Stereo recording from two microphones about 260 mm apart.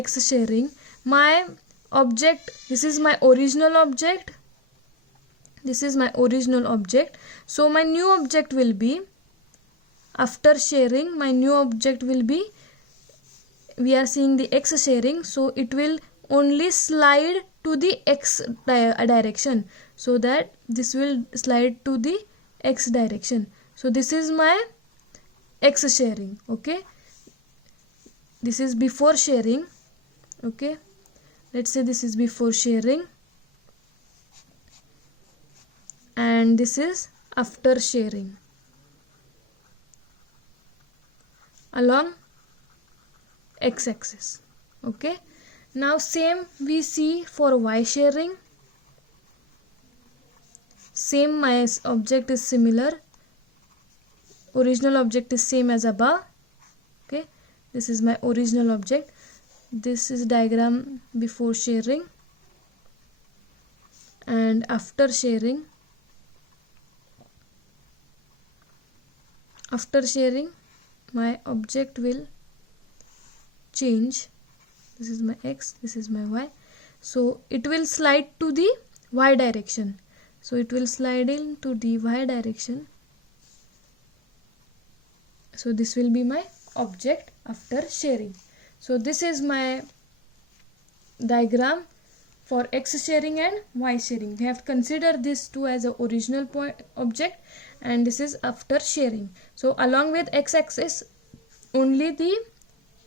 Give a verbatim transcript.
text sharing. My object, this is my original object, this is my original object. So my new object will be, after sharing, my new object will be, we are seeing the X sharing, so it will only slide to the X di direction, so that this will slide to the X direction. So this is my X sharing. Okay, this is before sharing. Okay, let's say this is before sharing and this is after sharing. Along x-axis. Okay, now same we see for y sharing. Same, my object is similar, original object is same as above. Okay, this is my original object, this is diagram before sharing and after sharing. After sharing, my object will change. This is my x, this is my y, so it will slide to the y direction. So it will slide into the y direction. So this will be my object after sharing. So this is my diagram for x sharing and y sharing. We have to consider this two as a original point object and this is after sharing. So along with x-axis, only the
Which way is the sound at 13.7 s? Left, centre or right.
Left.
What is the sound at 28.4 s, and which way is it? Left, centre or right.
Speech, left.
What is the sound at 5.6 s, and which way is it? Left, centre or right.
Speech, left.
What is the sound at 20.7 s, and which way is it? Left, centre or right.
A woman's voice, left.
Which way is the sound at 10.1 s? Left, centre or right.
Left.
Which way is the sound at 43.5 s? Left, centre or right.
Left.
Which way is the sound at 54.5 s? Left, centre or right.
Left.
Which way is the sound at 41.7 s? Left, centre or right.
Left.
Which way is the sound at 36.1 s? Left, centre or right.
Left.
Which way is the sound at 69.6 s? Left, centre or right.
Left.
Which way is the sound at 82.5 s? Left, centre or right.
Left.